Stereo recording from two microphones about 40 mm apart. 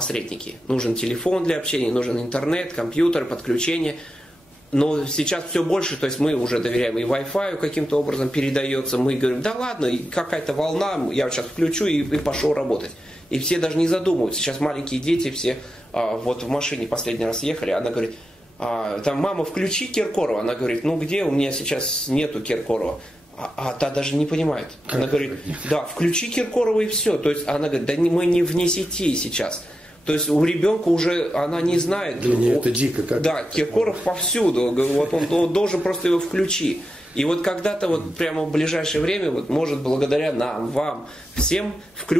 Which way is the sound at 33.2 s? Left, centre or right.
Centre.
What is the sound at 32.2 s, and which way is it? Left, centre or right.
Speech, right.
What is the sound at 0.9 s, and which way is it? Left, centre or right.
Speech, centre.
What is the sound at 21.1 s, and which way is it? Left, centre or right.
A man's voice, left.